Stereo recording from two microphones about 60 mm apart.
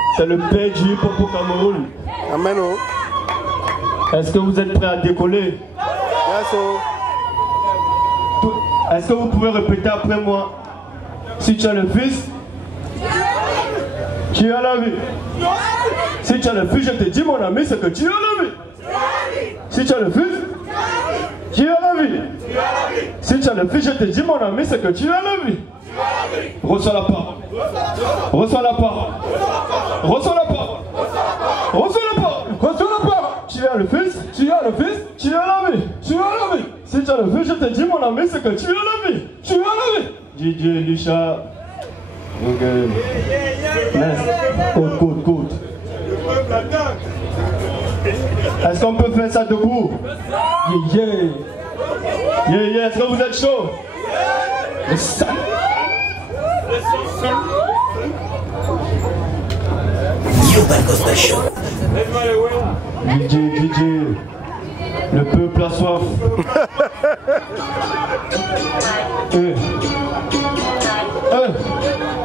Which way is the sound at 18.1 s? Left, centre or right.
Left.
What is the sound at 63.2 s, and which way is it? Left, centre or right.
Speech, left.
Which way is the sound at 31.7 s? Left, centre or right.
Left.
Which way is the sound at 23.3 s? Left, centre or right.
Left.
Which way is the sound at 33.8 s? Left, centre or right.
Left.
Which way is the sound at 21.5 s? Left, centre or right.
Left.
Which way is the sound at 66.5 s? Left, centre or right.
Centre.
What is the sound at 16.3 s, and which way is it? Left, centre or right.
Speech, left.